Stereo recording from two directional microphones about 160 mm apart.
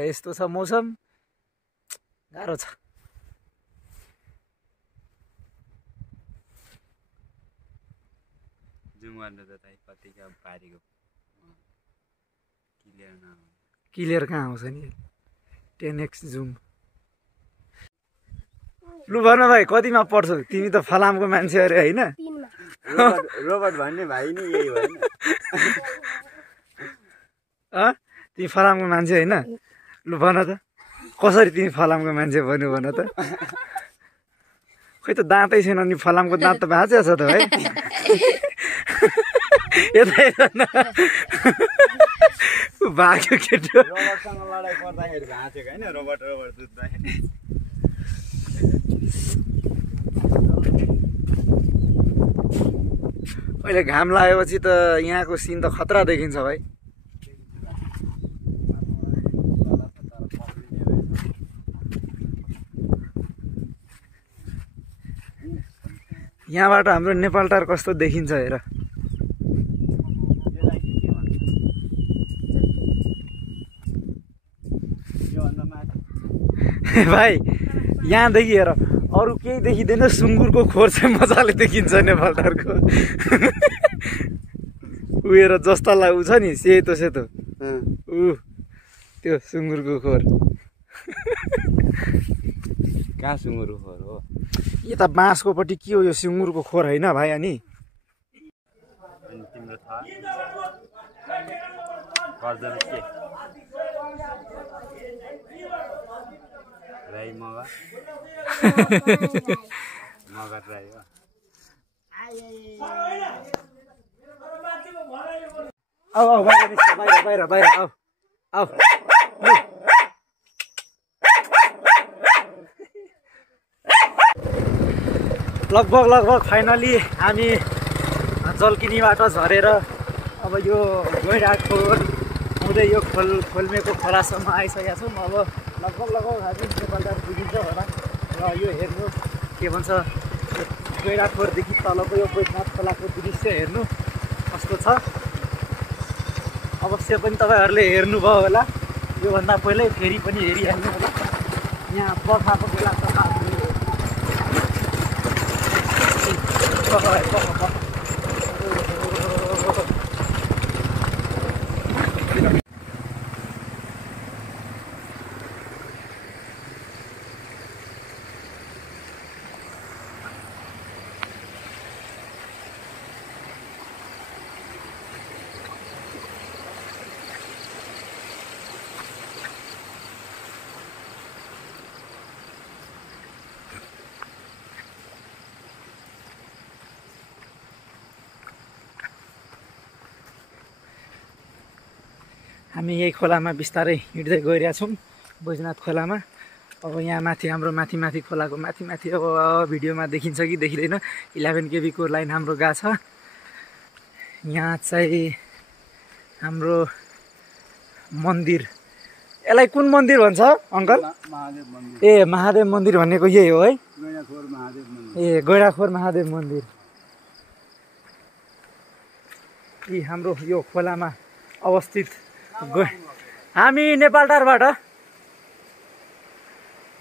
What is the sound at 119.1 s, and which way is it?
Dog, 20° right (ahead or behind).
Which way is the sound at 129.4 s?
10° left (ahead or behind).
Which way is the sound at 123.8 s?
25° right (ahead or behind).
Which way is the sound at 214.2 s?
30° right (ahead or behind).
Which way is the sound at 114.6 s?
30° left (ahead or behind).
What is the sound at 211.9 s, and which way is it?
Speech, 10° right (ahead or behind).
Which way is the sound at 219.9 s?
5° right (ahead or behind).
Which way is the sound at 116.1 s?
15° left (ahead or behind).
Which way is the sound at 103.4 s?
30° left (ahead or behind).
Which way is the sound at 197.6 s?
5° right (ahead or behind).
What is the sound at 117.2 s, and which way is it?
Speech, 20° left (ahead or behind).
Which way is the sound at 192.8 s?
20° right (ahead or behind).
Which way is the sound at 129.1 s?
25° left (ahead or behind).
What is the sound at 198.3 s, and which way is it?
Speech, 10° left (ahead or behind).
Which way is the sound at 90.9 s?
Centre (ahead or behind).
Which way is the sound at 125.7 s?
5° right (ahead or behind).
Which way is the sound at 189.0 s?
Centre (ahead or behind).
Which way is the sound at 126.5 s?
20° left (ahead or behind).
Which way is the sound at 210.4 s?
25° right (ahead or behind).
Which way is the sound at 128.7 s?
5° left (ahead or behind).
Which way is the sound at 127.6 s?
20° left (ahead or behind).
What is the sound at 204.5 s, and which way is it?
Speech, 10° right (ahead or behind).